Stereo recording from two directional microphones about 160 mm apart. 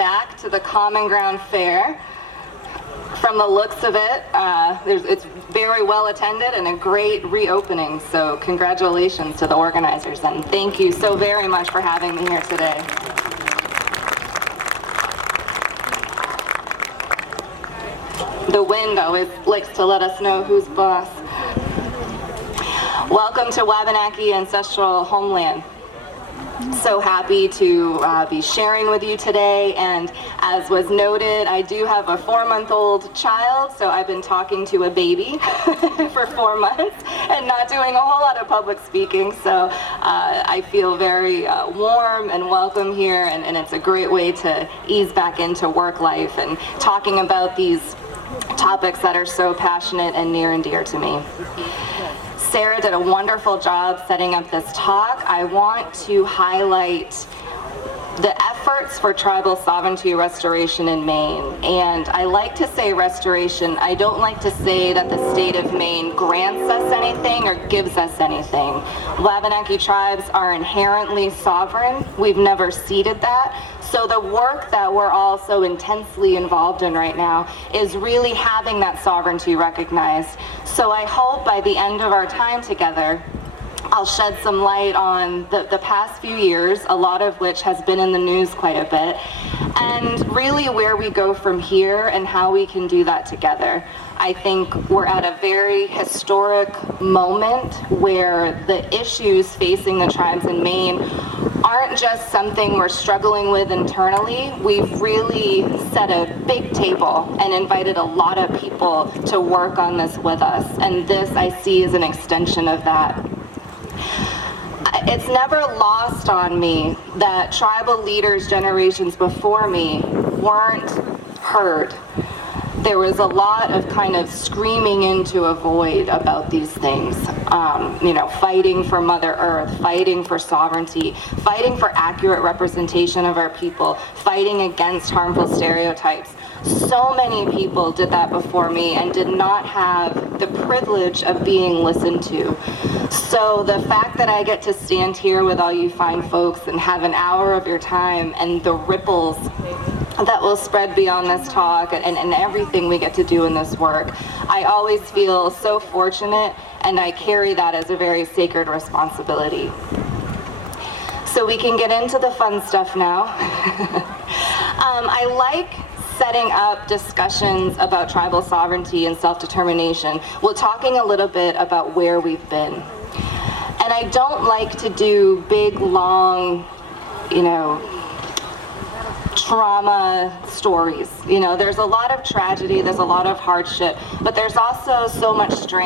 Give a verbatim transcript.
back to the Common Ground Fair. From the looks of it, uh, there's, it's very well attended and a great reopening, so congratulations to the organizers, and thank you so very much for having me here today. The wind always likes to let us know who's boss. Welcome to Wabanaki Ancestral Homeland. So happy to uh, be sharing with you today, and as was noted, I do have a four-month-old child, so I've been talking to a baby for four months and not doing a whole lot of public speaking, so uh, I feel very uh, warm and welcome here, and, and it's a great way to ease back into work life and talking about these topics that are so passionate and near and dear to me. Sarah did a wonderful job setting up this talk. I want to highlight the efforts for tribal sovereignty restoration in Maine. And I like to say restoration. I don't like to say that the state of Maine grants us anything or gives us anything. Wabanaki tribes are inherently sovereign. We've never ceded that. So the work that we're all so intensely involved in right now is really having that sovereignty recognized. So I hope by the end of our time together, I'll shed some light on the, the past few years, a lot of which has been in the news quite a bit, and really where we go from here and how we can do that together. I think we're at a very historic moment where the issues facing the tribes in Maine aren't just something we're struggling with internally. We've really set a big table and invited a lot of people to work on this with us, and this I see as an extension of that. It's never lost on me that tribal leaders generations before me weren't heard. There was a lot of kind of screaming into a void about these things. Um, you know, fighting for Mother Earth, fighting for sovereignty, fighting for accurate representation of our people, fighting against harmful stereotypes. So many people did that before me and did not have the privilege of being listened to. So the fact that I get to stand here with all you fine folks and have an hour of your time and the ripples that will spread beyond this talk and, and everything we get to do in this work, I always feel so fortunate, and I carry that as a very sacred responsibility. So we can get into the fun stuff now. um, I like setting up discussions about tribal sovereignty and self-determination while talking a little bit about where we've been. And I don't like to do big, long, you know, trauma stories. You know, there's a lot of tragedy, there's a lot of hardship, but there's also so much strength.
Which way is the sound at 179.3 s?
25° left (ahead or behind).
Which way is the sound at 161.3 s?
25° left (ahead or behind).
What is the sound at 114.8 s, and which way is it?
Speech, 25° left (ahead or behind).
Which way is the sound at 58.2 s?
25° left (ahead or behind).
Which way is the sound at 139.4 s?
20° left (ahead or behind).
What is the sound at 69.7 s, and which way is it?
A woman's voice, 25° left (ahead or behind).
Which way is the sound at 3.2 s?
20° left (ahead or behind).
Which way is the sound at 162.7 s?
25° left (ahead or behind).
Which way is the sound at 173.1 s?
20° left (ahead or behind).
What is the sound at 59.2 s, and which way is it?
Music, 20° left (ahead or behind).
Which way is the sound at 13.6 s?
40° left (ahead or behind).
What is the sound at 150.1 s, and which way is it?
A man's voice, 25° left (ahead or behind).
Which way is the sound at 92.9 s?
20° left (ahead or behind).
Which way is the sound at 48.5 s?
25° left (ahead or behind).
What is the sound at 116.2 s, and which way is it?
Speech, 20° left (ahead or behind).